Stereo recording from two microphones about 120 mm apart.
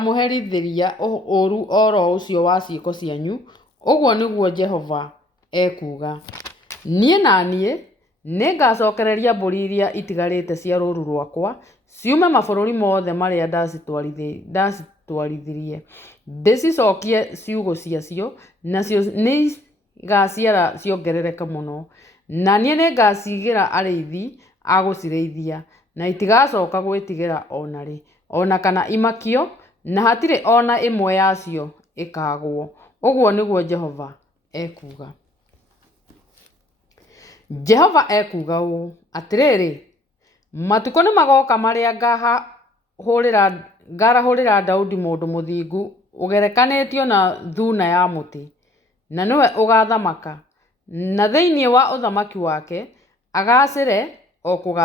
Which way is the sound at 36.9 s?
30° left (ahead or behind).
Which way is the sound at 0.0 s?
40° left (ahead or behind).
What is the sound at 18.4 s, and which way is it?
A woman's voice, 25° left (ahead or behind).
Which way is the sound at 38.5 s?
30° left (ahead or behind).